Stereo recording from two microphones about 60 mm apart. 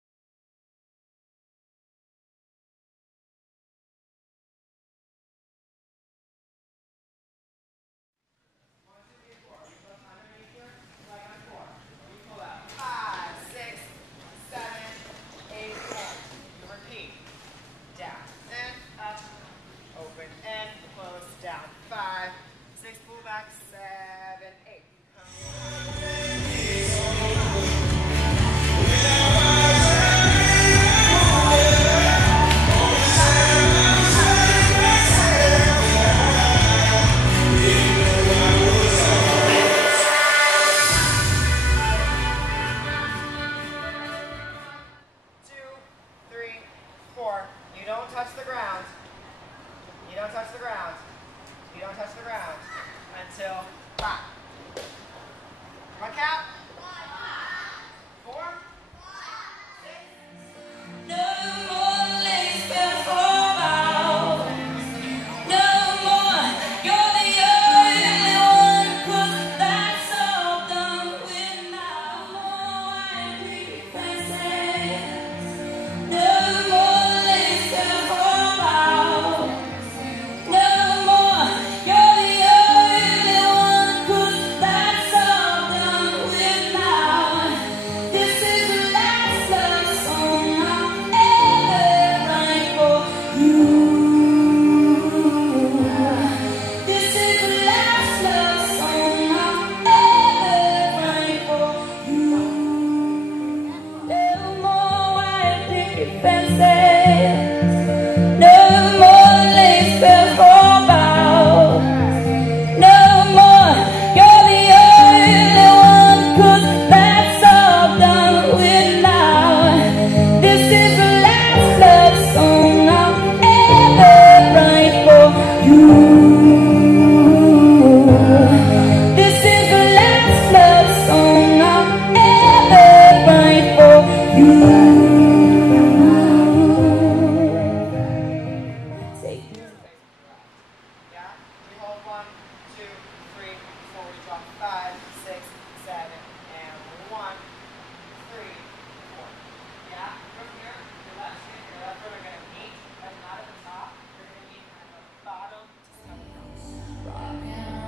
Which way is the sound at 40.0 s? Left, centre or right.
Right.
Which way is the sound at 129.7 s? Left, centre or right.
Left.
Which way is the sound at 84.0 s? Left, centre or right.
Right.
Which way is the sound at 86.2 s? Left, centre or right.
Right.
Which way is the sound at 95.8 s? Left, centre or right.
Right.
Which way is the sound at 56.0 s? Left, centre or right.
Centre.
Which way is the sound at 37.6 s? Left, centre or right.
Right.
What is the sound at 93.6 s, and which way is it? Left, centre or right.
Music, right.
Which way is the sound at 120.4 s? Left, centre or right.
Left.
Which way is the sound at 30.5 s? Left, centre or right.
Right.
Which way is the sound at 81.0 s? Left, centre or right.
Right.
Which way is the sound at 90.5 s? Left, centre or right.
Right.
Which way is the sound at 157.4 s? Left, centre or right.
Right.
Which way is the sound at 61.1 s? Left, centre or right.
Centre.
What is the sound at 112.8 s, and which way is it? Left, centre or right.
Music, left.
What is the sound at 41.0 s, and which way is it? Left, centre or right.
Music, centre.